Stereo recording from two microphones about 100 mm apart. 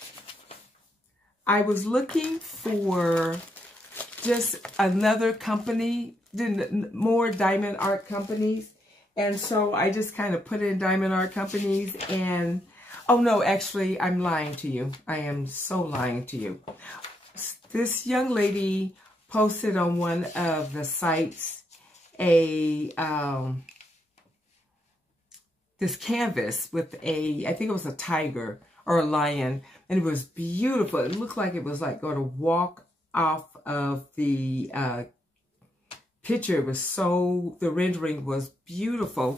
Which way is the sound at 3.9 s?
15° left (ahead or behind).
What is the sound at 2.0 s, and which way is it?
Speech, 5° left (ahead or behind).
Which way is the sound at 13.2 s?
Centre (ahead or behind).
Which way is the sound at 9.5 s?
30° left (ahead or behind).